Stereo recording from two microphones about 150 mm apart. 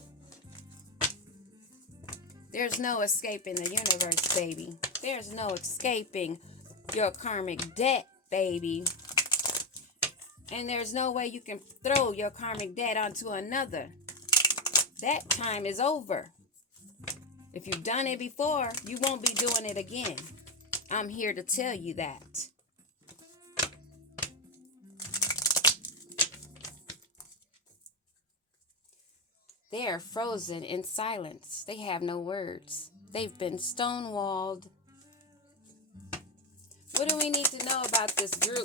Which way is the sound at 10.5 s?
45° left (ahead or behind).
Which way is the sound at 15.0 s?
50° left (ahead or behind).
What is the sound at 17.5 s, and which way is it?
Speech, 50° left (ahead or behind).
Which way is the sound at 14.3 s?
25° left (ahead or behind).